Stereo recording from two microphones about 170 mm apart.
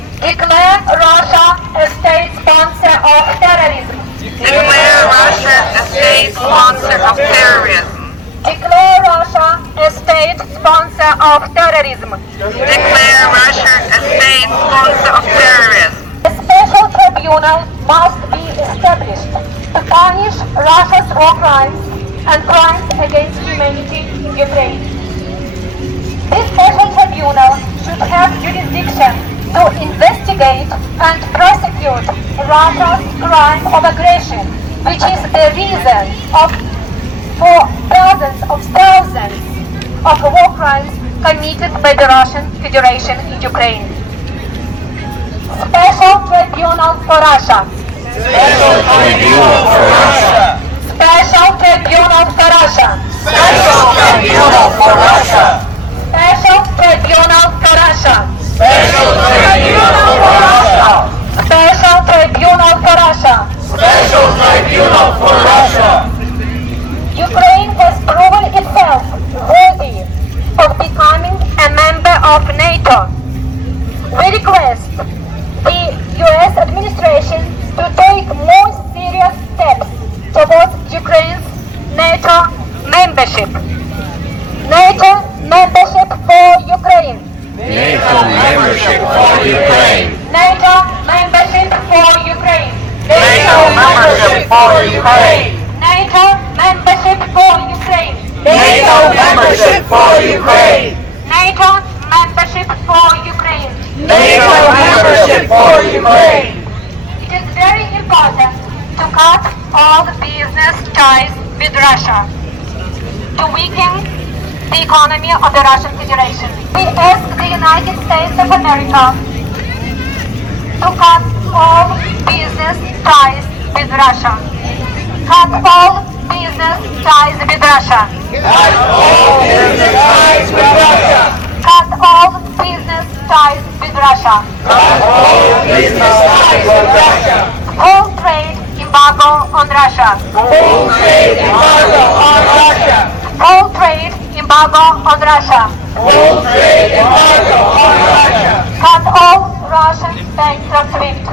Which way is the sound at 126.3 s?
15° right (ahead or behind).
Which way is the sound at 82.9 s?
15° left (ahead or behind).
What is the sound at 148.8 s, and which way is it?
A woman's voice, centre (ahead or behind).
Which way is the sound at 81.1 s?
15° left (ahead or behind).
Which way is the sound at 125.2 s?
Centre (ahead or behind).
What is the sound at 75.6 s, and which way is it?
Vehicle, 20° left (ahead or behind).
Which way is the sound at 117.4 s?
15° right (ahead or behind).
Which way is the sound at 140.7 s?
30° left (ahead or behind).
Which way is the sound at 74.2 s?
20° left (ahead or behind).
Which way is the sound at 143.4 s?
Centre (ahead or behind).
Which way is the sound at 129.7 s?
35° left (ahead or behind).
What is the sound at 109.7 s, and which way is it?
A woman's voice, 65° left (ahead or behind).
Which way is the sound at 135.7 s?
35° left (ahead or behind).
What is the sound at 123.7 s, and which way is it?
Speech, 5° right (ahead or behind).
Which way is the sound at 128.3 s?
35° left (ahead or behind).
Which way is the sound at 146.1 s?
40° left (ahead or behind).